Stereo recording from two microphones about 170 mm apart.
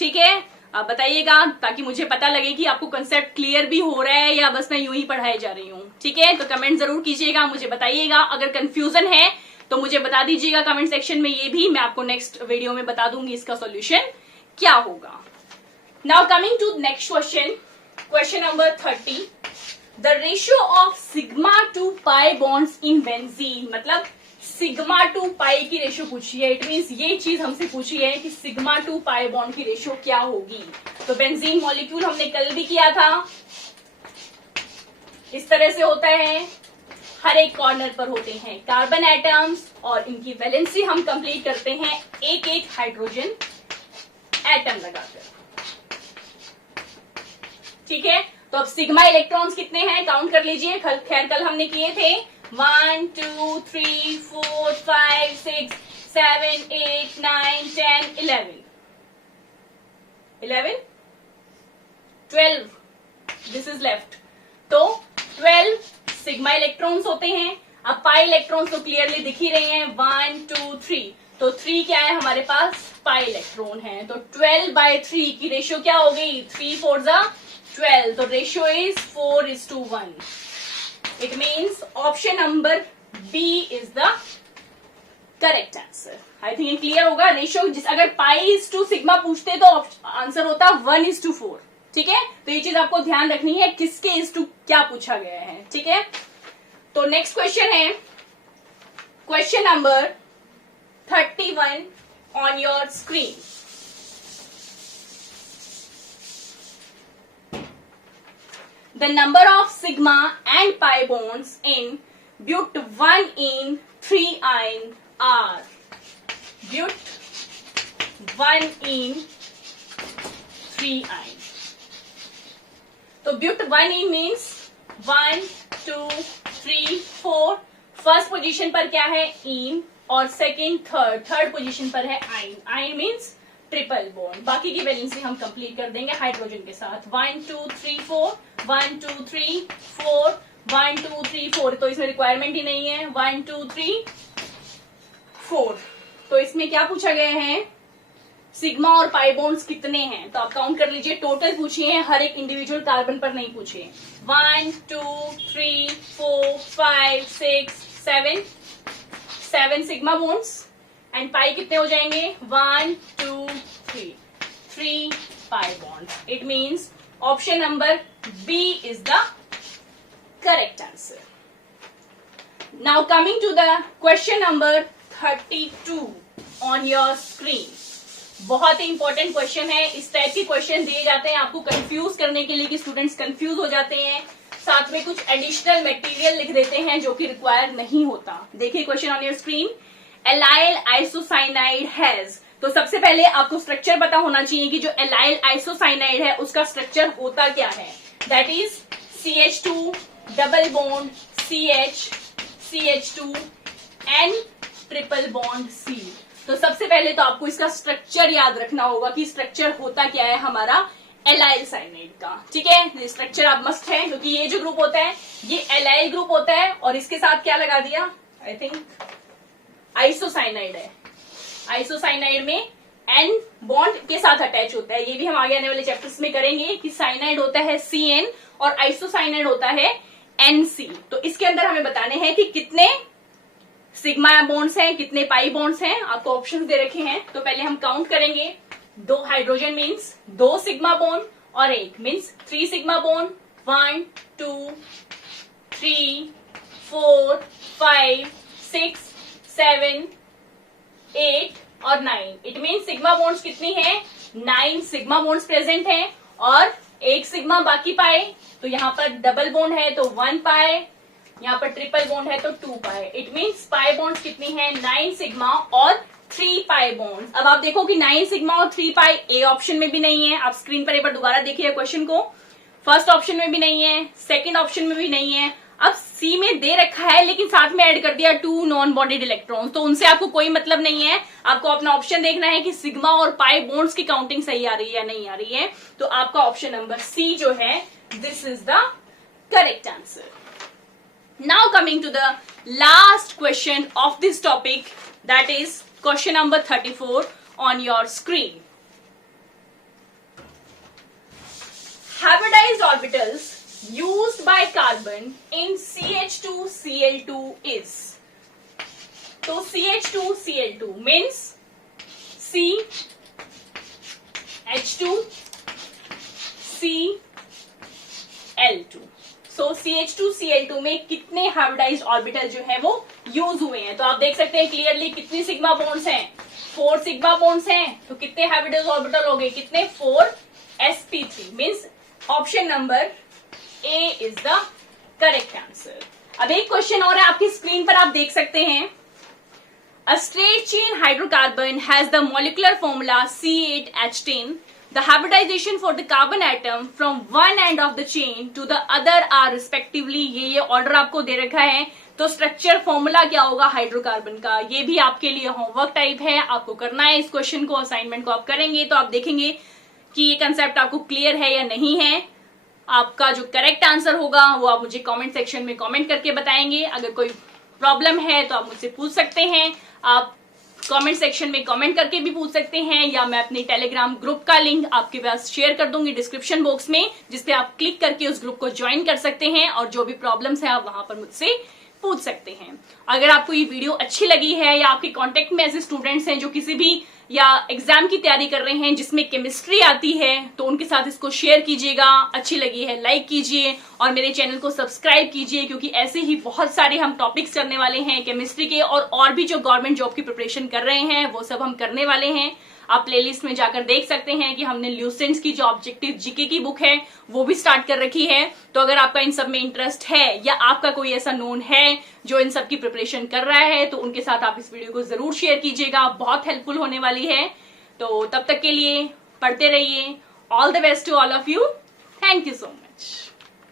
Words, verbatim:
ठीक है, आप बताइएगा ताकि मुझे पता लगे कि आपको कंसेप्ट क्लियर भी हो रहा है या बस मैं यूं ही पढ़ाई जा रही हूँ। ठीक है, तो कमेंट जरूर कीजिएगा, मुझे बताइएगा। अगर कंफ्यूजन है तो मुझे बता दीजिएगा कमेंट सेक्शन में, ये भी मैं आपको नेक्स्ट वीडियो में बता दूंगी इसका सॉल्यूशन क्या होगा। Now coming to next question, question number thirty. The ratio of sigma two pi bonds in benzene, मतलब सिग्मा टू पाई की रेशियो पूछी है। इट मींस ये चीज हमसे पूछी है कि सिग्मा टू पाई बॉन्ड की रेशियो क्या होगी। तो बेंजीन मॉलिक्यूल हमने कल भी किया था, इस तरह से होता है, हर एक कॉर्नर पर होते हैं कार्बन एटम्स और इनकी वैलेंसी हम कंप्लीट करते हैं एक एक हाइड्रोजन एटम लगाकर। ठीक है, तो अब सिग्मा इलेक्ट्रॉन्स कितने हैं काउंट कर लीजिए। खैर कल हमने किए थे one two three four five six seven eight nine ten eleven eleven twelve, this is left. तो ट्वेल्व सिग्मा इलेक्ट्रॉन्स होते हैं। अब पाई इलेक्ट्रॉन्स तो क्लियरली दिख ही रहे हैं, वन टू थ्री, तो थ्री क्या है हमारे पास, पाई इलेक्ट्रॉन है। तो ट्वेल्व बाय थ्री की रेशियो क्या हो गई, थ्री फोर जा ट्वेल्व, तो ratio is four is to one. It means option number B is the correct answer. I think ये क्लियर होगा। रेशियो जिस अगर पाई इज टू सिग्मा पूछते तो आंसर होता वन इज टू फोर। ठीक है, तो ये चीज आपको ध्यान रखनी है किसके इज टू क्या पूछा गया है। ठीक है, तो नेक्स्ट क्वेश्चन है question number thirty one on your screen. The number of sigma and pi bonds in but one in three ion are but one in three ion. तो but one in means one two three four, first position पर क्या है इन और second third third position पर है आइन। आइन means triple bond. बाकी की वैलेंसी हम कंप्लीट कर देंगे हाइड्रोजन के साथ, one two three four one two three four one two three four, तो इसमें रिक्वायरमेंट ही नहीं है, वन टू थ्री फोर। तो इसमें क्या पूछा गया है, सिग्मा और पाई बॉन्ड्स कितने हैं, तो आप काउंट कर लीजिए। टोटल पूछे हैं, हर एक इंडिविजुअल कार्बन पर नहीं पूछे। One two three four five six seven, seven sigma bonds and pi कितने हो जाएंगे, one two three, three pi bonds. It means option number B is the correct answer. Now coming to the question number thirty two on your screen. बहुत ही important question है। इस type के question दिए जाते हैं आपको कंफ्यूज करने के लिए कि स्टूडेंट्स कंफ्यूज हो जाते हैं, साथ में कुछ एडिशनल मटेरियल लिख देते हैं जो कि रिक्वायर नहीं होता। देखिए question on your screen, allyl isocyanide has, तो सबसे पहले आपको स्ट्रक्चर पता होना चाहिए कि जो एलाइल आइसोसाइनाइड है उसका स्ट्रक्चर होता क्या है। That is C H two double bond C H, C H two N triple bond C. तो सबसे पहले तो आपको इसका स्ट्रक्चर याद रखना होगा कि स्ट्रक्चर होता क्या है हमारा एलाइल साइनाइड का। ठीक है, स्ट्रक्चर आप मस्ट है क्योंकि ये जो ग्रुप होता है ये एलाइल ग्रुप होता है और इसके साथ क्या लगा दिया, आई थिंक आइसोसाइनाइड है। आइसोसाइनाइड में एन बॉन्ड के साथ अटैच होता है, ये भी हम आगे आने वाले चैप्टर्स में करेंगे कि साइनाइड होता है सी एन और आइसोसाइनाइड होता है एन सी। तो इसके अंदर हमें बताने हैं कि कितने सिग्मा बॉन्ड्स हैं, कितने पाई बॉन्ड्स हैं। आपको ऑप्शंस दे रखे हैं, तो पहले हम काउंट करेंगे। दो हाइड्रोजन मीन्स दो सिग्मा बॉन्ड और एक means three sigma bond. One two three four five six seven eight और nine. It means sigma bonds कितनी है, नाइन सिग्मा बॉन्ड्स प्रेजेंट हैं और एक सिग्मा बाकी पाए। तो यहाँ पर डबल बॉन्ड है तो वन पाए, यहाँ पर ट्रिपल बॉन्ड है तो टू पाए। इट मीन्स पाई बॉन्ड्स कितनी है, नाइन सिग्मा और थ्री पाई बॉन्ड्स। अब आप देखो कि नाइन सिग्मा और थ्री पाई ए ऑप्शन में भी नहीं है। आप स्क्रीन पर एक बार दोबारा देखिए क्वेश्चन को, फर्स्ट ऑप्शन में भी नहीं है, सेकेंड ऑप्शन में भी नहीं है। अब सी में दे रखा है लेकिन साथ में ऐड कर दिया टू नॉन बॉन्डेड इलेक्ट्रॉन्स, तो उनसे आपको कोई मतलब नहीं है। आपको अपना ऑप्शन देखना है कि सिग्मा और पाई बॉन्ड्स की काउंटिंग सही आ रही है या नहीं आ रही है। तो आपका ऑप्शन नंबर सी जो है, this is the correct answer. Now coming to the last question of this topic, that is question number thirty four on your screen. Hybridized orbitals used by carbon in C H two C L two is, तो C H two C L two means C H two C L two। So C H two C L two में कितने hybridized orbital जो है वो use हुए हैं। तो आप देख सकते हैं क्लियरली कितनी सिग्मा बॉन्ड्स हैं, फोर सिग्मा बॉन्ड्स हैं। तो कितने hybridized orbital हो गए, कितने, four S P three means option number A is the correct answer. अब एक क्वेश्चन और है आपकी स्क्रीन पर, आप देख सकते हैं। A straight chain hydrocarbon has the molecular formula C eight H ten. The hybridization for the carbon atom from one end of the chain to the other are respectively, ये ये ऑर्डर आपको दे रखा है। तो स्ट्रक्चर फॉर्मूला क्या होगा hydrocarbon का, ये भी आपके लिए होमवर्क टाइप है, आपको करना है। इस क्वेश्चन को, असाइनमेंट को आप करेंगे तो आप देखेंगे कि ये कंसेप्ट आपको क्लियर है या नहीं है। आपका जो करेक्ट आंसर होगा वो आप मुझे कमेंट सेक्शन में कमेंट करके बताएंगे। अगर कोई प्रॉब्लम है तो आप मुझसे पूछ सकते हैं, आप कमेंट सेक्शन में कमेंट करके भी पूछ सकते हैं, या मैं अपने टेलीग्राम ग्रुप का लिंक आपके पास शेयर कर दूंगी डिस्क्रिप्शन बॉक्स में, जिसपे आप क्लिक करके उस ग्रुप को ज्वाइन कर सकते हैं और जो भी प्रॉब्लम्स है आप वहां पर मुझसे पूछ सकते हैं। अगर आपको ये वीडियो अच्छी लगी है या आपके कॉन्टेक्ट में ऐसे स्टूडेंट्स हैं जो किसी भी या एग्जाम की तैयारी कर रहे हैं जिसमें केमिस्ट्री आती है, तो उनके साथ इसको शेयर कीजिएगा। अच्छी लगी है लाइक कीजिए और मेरे चैनल को सब्सक्राइब कीजिए, क्योंकि ऐसे ही बहुत सारे हम टॉपिक्स करने वाले हैं केमिस्ट्री के, और और भी जो गवर्नमेंट जॉब की प्रिपरेशन कर रहे हैं वो सब हम करने वाले हैं। आप प्लेलिस्ट में जाकर देख सकते हैं कि हमने ल्यूसेंट्स की जो ऑब्जेक्टिव जीके की बुक है वो भी स्टार्ट कर रखी है। तो अगर आपका इन सब में इंटरेस्ट है या आपका कोई ऐसा नोन है जो इन सब की प्रिपरेशन कर रहा है, तो उनके साथ आप इस वीडियो को जरूर शेयर कीजिएगा, बहुत हेल्पफुल होने वाली है। तो तब तक के लिए पढ़ते रहिए। All the best to all of you. Thank you so much.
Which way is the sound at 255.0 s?
10° left (ahead or behind).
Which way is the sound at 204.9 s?
Centre (ahead or behind).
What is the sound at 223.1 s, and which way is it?
A woman's voice, 15° left (ahead or behind).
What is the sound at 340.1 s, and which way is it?
A woman's voice, 20° left (ahead or behind).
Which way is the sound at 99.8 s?
20° left (ahead or behind).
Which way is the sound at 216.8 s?
10° left (ahead or behind).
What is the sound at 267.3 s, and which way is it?
A woman's voice, 20° left (ahead or behind).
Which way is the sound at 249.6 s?
5° left (ahead or behind).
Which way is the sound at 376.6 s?
Centre (ahead or behind).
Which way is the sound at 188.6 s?
10° left (ahead or behind).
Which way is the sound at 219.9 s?
15° left (ahead or behind).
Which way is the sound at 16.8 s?
10° left (ahead or behind).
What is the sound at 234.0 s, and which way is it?
A woman's voice, 10° left (ahead or behind).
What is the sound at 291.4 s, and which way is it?
A woman's voice, centre (ahead or behind).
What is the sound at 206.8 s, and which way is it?
A woman's voice, 10° left (ahead or behind).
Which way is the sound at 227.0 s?
5° left (ahead or behind).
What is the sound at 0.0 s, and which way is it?
A woman's voice, 5° left (ahead or behind).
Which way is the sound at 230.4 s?
10° left (ahead or behind).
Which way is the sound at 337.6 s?
15° left (ahead or behind).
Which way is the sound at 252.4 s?
Centre (ahead or behind).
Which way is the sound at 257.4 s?
10° left (ahead or behind).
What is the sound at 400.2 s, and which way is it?
A woman's voice, centre (ahead or behind).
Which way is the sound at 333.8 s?
10° left (ahead or behind).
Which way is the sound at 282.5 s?
Centre (ahead or behind).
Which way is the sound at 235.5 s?
5° left (ahead or behind).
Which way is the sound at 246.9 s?
5° left (ahead or behind).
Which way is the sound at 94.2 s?
15° left (ahead or behind).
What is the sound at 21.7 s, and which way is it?
A woman's voice, 25° left (ahead or behind).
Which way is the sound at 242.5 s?
10° left (ahead or behind).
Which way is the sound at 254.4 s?
Centre (ahead or behind).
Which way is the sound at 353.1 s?
5° right (ahead or behind).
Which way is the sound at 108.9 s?
10° left (ahead or behind).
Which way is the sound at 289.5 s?
15° left (ahead or behind).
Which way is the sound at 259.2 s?
10° left (ahead or behind).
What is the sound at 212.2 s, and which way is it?
A woman's voice, 20° left (ahead or behind).